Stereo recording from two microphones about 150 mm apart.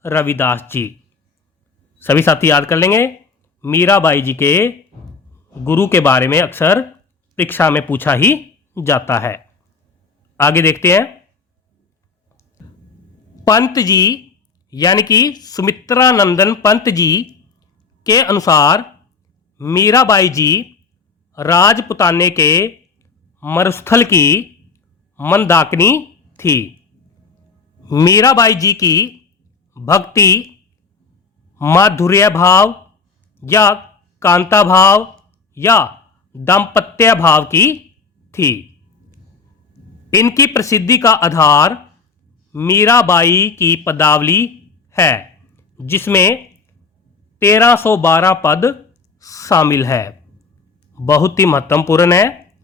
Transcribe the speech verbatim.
रविदास जी। सभी साथी याद कर लेंगे। मीराबाई जी के गुरु के बारे में अक्सर परीक्षा में पूछा ही जाता है। आगे देखते हैं। पंत जी यानी कि सुमित्रानंदन पंत जी के अनुसार मीराबाई जी राजपुताने के मरुस्थल की मंदाकिनी थी। मीराबाई जी की भक्ति माधुर्य भाव या कांता भाव या दाम्पत्य भाव की थी। इनकी प्रसिद्धि का आधार मीराबाई की पदावली है, जिसमें तेरह सौ बारह पद शामिल है। बहुत ही महत्वपूर्ण है।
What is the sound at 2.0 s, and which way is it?
A man's voice, 15° left (ahead or behind).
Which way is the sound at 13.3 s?
25° left (ahead or behind).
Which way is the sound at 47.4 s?
15° left (ahead or behind).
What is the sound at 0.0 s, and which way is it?
A man's voice, 15° left (ahead or behind).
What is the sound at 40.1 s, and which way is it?
Speech, 20° left (ahead or behind).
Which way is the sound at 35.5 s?
20° left (ahead or behind).